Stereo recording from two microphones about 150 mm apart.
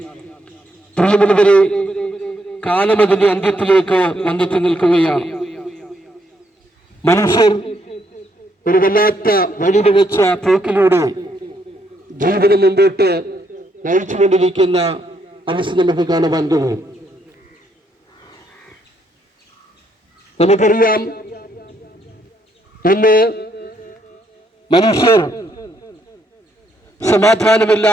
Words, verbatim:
പ്രിയമുള്ളവരെ, കാലം അതിന്റെ അന്ത്യത്തിലേക്ക് വന്നെത്തി നിൽക്കുകയാണ്. മനുഷ്യർ ഒരു വല്ലാത്ത വഴി വെച്ച പോക്കിലൂടെ ജീവിതം മുമ്പോട്ട് നയിച്ചുകൊണ്ടിരിക്കുന്ന അവസ്ഥ നമുക്ക് കാണുവാൻ കഴിയും. നമുക്കറിയാം, ഇന്ന് മനുഷ്യർ സമാധാനമില്ല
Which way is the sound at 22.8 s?
70° left (ahead or behind).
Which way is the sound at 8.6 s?
65° left (ahead or behind).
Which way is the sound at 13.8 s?
65° right (ahead or behind).